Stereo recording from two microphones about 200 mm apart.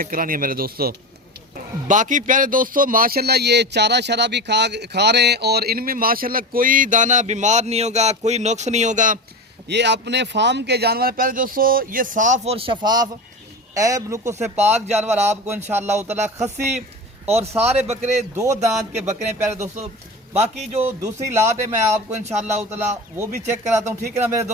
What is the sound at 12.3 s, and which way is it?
Speech, 30° right (ahead or behind).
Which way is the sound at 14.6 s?
35° right (ahead or behind).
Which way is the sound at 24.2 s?
15° right (ahead or behind).